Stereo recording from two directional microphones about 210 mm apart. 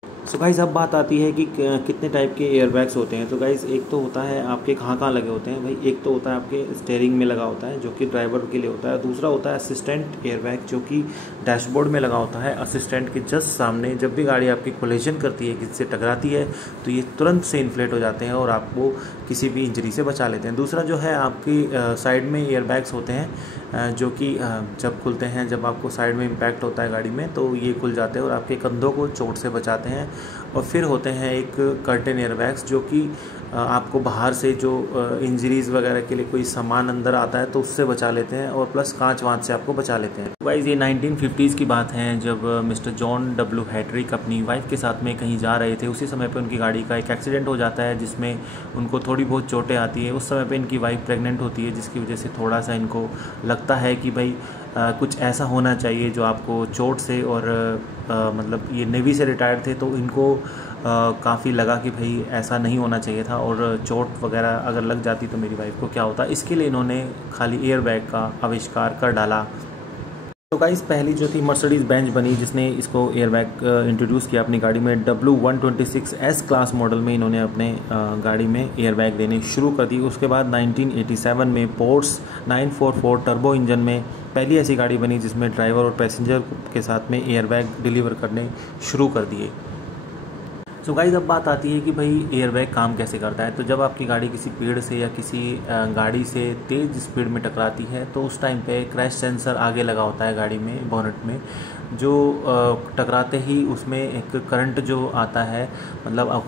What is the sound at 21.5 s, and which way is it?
Speech, 15° left (ahead or behind).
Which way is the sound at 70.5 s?
15° left (ahead or behind).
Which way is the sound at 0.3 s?
10° left (ahead or behind).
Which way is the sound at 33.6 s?
15° left (ahead or behind).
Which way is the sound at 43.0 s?
10° left (ahead or behind).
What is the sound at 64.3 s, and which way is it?
Speech, 15° left (ahead or behind).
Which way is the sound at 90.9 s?
15° left (ahead or behind).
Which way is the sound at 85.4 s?
30° left (ahead or behind).